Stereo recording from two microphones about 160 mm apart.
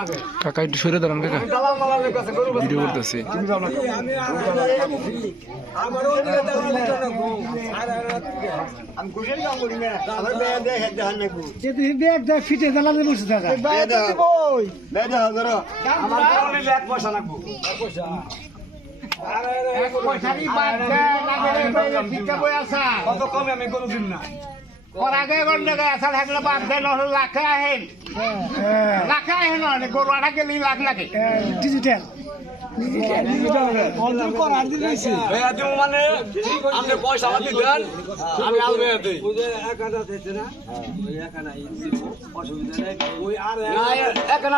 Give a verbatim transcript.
কাকা একটু সরে দাঁড়ান কাকা, ভিডিও করতেছি। আমি গরু দিন না আগে আসার থাকলে বাদ দেয় নহলে লাখে আহেন লাখে আহে নহলে গরু আটা গেলে লাখ লাগে ডিজিটাল মানে আপনি পয়সা পাতি দেন আমি আলবেয়া দিই এক হাজার দিচ্ছে না ওই এক হাজার অসুবিধা নেই ওই আর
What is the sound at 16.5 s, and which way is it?
A man's voice, 20° right (ahead or behind).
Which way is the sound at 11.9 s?
65° left (ahead or behind).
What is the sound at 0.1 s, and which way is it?
A man's voice, 10° left (ahead or behind).